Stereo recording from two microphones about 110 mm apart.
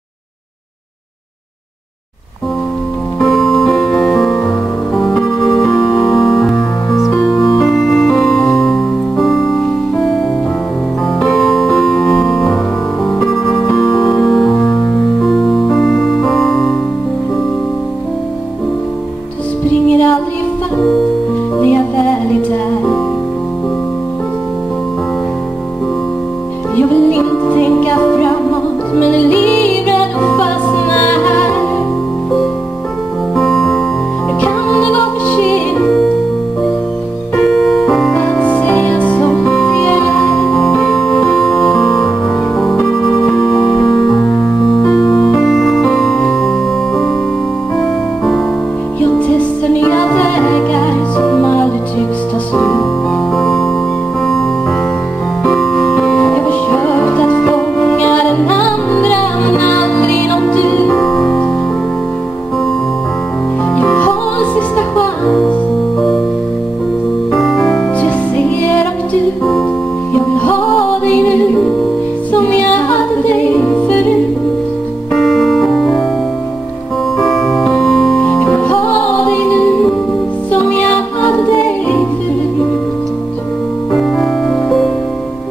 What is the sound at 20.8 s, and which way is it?
Music, 5° left (ahead or behind).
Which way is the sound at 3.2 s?
Centre (ahead or behind).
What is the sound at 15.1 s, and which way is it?
Music, 5° left (ahead or behind).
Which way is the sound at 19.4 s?
15° left (ahead or behind).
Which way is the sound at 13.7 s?
Centre (ahead or behind).